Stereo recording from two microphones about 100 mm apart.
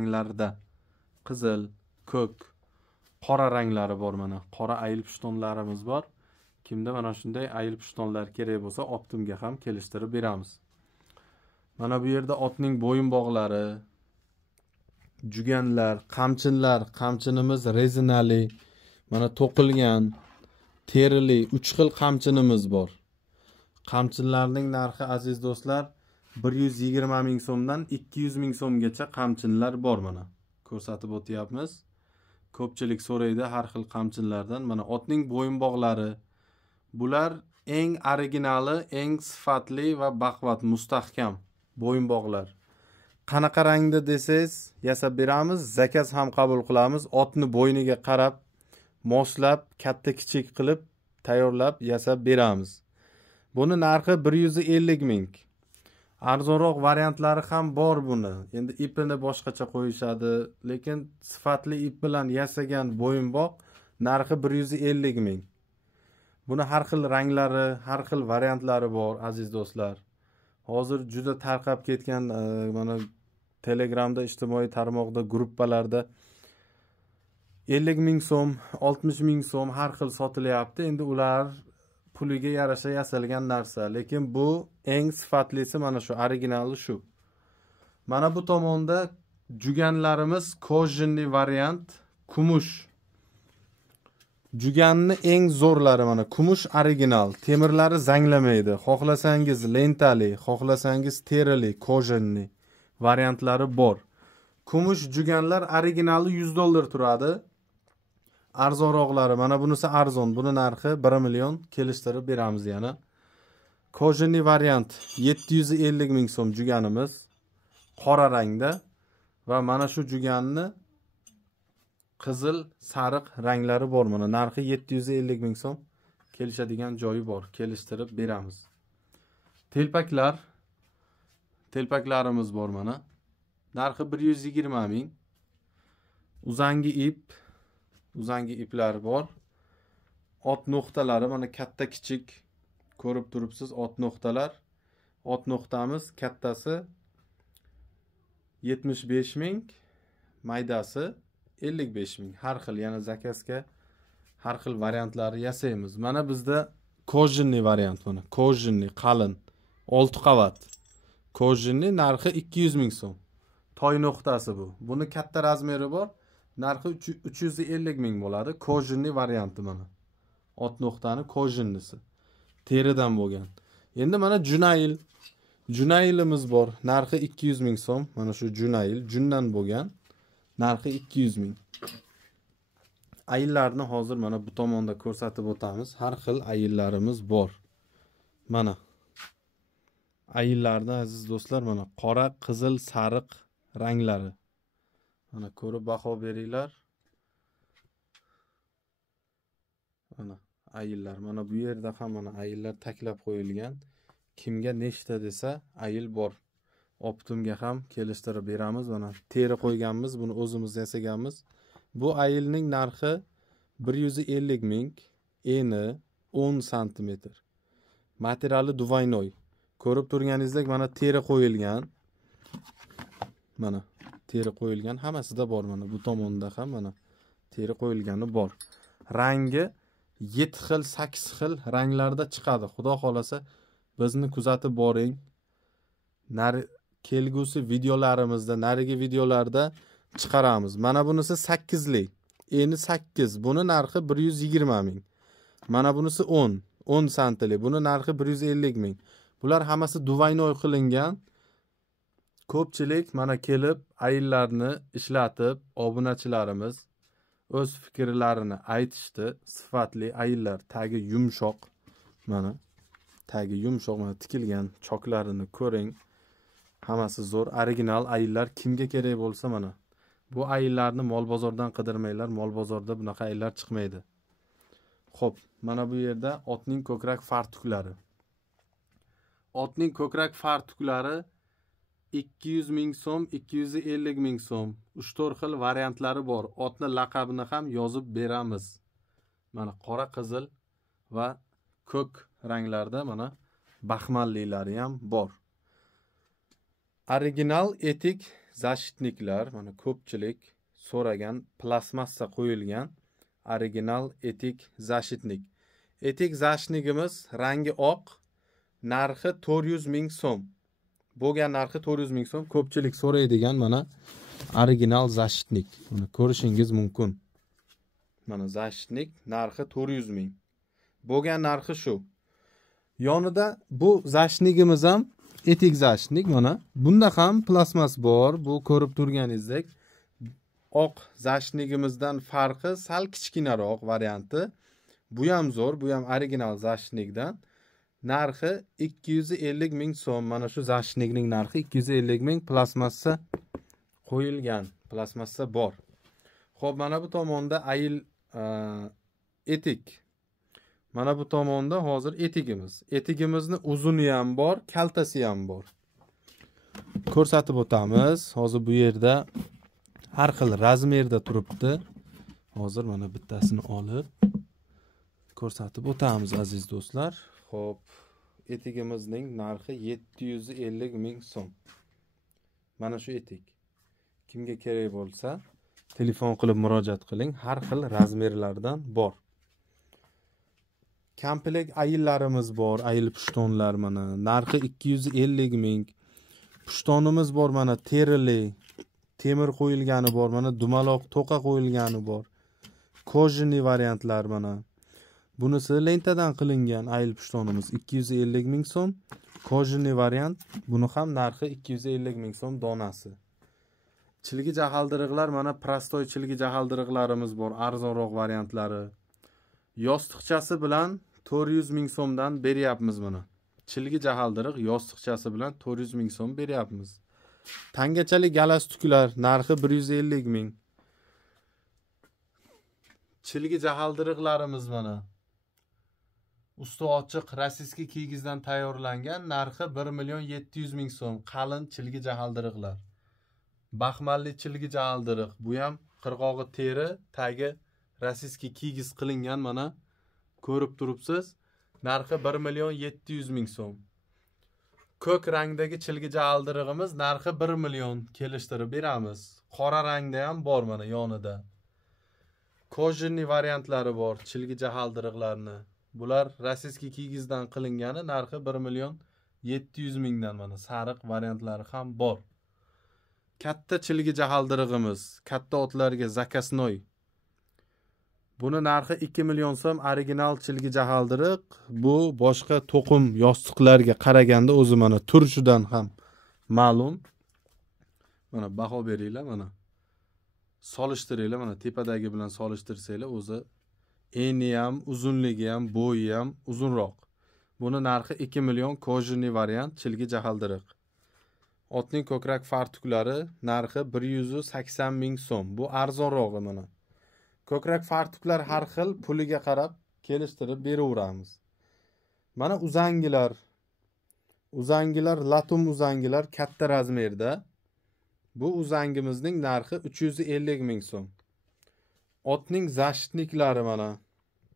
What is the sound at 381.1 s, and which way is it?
Speech, 35° right (ahead or behind).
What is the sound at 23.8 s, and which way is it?
Speech, 85° left.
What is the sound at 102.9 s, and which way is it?
Speech, 20° right (ahead or behind).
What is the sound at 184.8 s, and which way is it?
Speech, 15° left (ahead or behind).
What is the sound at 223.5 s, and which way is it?
Speech, 40° right (ahead or behind).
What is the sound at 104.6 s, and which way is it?
Speech, 35° right (ahead or behind).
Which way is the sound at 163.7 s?
25° right (ahead or behind).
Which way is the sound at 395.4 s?
40° right (ahead or behind).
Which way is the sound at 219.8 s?
35° right (ahead or behind).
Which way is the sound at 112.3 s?
15° right (ahead or behind).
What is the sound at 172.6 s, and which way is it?
Speech, 60° right (ahead or behind).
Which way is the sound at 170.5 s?
45° right (ahead or behind).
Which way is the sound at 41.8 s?
25° right (ahead or behind).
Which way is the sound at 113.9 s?
30° right (ahead or behind).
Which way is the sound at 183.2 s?
35° right (ahead or behind).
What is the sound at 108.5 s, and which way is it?
A man's voice, 40° right (ahead or behind).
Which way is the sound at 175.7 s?
80° right.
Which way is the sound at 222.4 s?
50° right (ahead or behind).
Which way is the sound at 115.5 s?
35° right (ahead or behind).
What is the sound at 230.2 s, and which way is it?
Speech, 40° right (ahead or behind).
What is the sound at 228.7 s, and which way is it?
Speech, 30° right (ahead or behind).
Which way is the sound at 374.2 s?
25° right (ahead or behind).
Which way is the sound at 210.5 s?
40° right (ahead or behind).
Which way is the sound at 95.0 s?
35° right (ahead or behind).